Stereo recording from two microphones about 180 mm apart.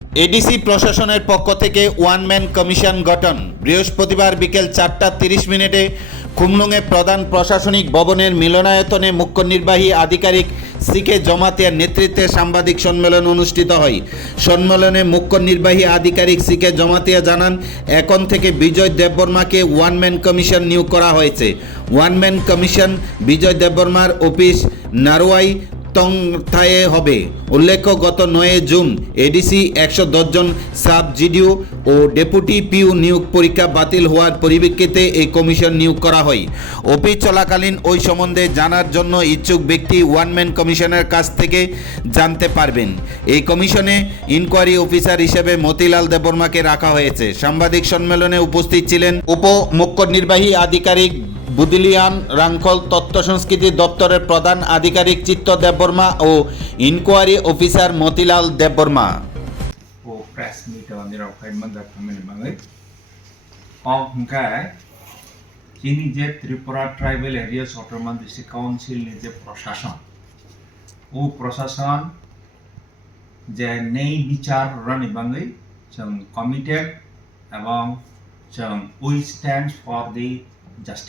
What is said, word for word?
ADC প্রশাসনের পক্ষ থেকে ওয়ান ম্যান কমিশন গঠন। বৃহস্পতিবার বিকেল চারটা তিরিশ মিনিটে খুমলুঙে প্রধান প্রশাসনিক ভবনের মিলনায়তনে মুখ্য নির্বাহী আধিকারিক সিকে জমাতিয়ার নেতৃত্বে সাংবাদিক সম্মেলন অনুষ্ঠিত হয়। সম্মেলনে মুখ্য নির্বাহী আধিকারিক সিকে জমাতিয়া জানান, এখন থেকে বিজয় দেববর্মাকে ওয়ান ম্যান কমিশন নিয়োগ করা হয়েছে। ওয়ান ম্যান কমিশন বিজয় দেববর্মার অফিস নারওয়াই তংথায়ে হবে। উল্লেখ্য, গত নয় জুন এডিসি একশো দশ জন সাব জিডিও ও ডেপুটি পিউ নিয়োগ পরীক্ষা বাতিল হওয়ার পরিপ্রেক্ষিতে এই কমিশন নিয়োগ করা হয়। অফিস চলাকালীন ওই সম্বন্ধে জানার জন্য ইচ্ছুক ব্যক্তি ওয়ান ম্যান কমিশনের কাছ থেকে জানতে পারবেন। এই কমিশনে ইনকোয়ারি অফিসার হিসেবে মতিলাল দেববর্মাকে রাখা হয়েছে। সাংবাদিক সম্মেলনে উপস্থিত ছিলেন উপ মুখ্য নির্বাহী আধিকারিক বুদিলিয়ান রাংখল, তথ্য সংস্কৃতি দপ্তরের প্রধান আধিকারিক চিত্ত দেববর্মা ও ইনকোয়ারি অফিসার মতিলাল দেববর্মা। ও প্রেস মিট আনিরাও খাই মন্দা থামেনে বাঙাই অ হুঙ্কায় চিনি যে Tripura tribal area autonomous district council नि যে প্রশাসন ও প্রশাসন যে নেই বিচার রানি বাঙাই जों कमिटेड এবং जों we stand for the justice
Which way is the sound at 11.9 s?
60° left (ahead or behind).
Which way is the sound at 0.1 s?
35° left (ahead or behind).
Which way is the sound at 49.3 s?
25° left (ahead or behind).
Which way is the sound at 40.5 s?
60° left (ahead or behind).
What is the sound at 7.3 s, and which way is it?
Speech, 25° left (ahead or behind).